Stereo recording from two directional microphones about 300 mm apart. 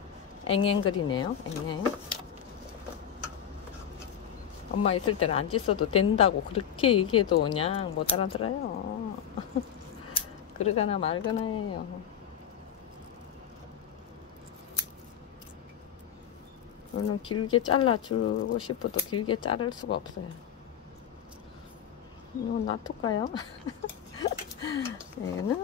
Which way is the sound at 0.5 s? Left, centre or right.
Centre.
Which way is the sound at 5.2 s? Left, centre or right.
Centre.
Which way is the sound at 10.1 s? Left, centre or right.
Left.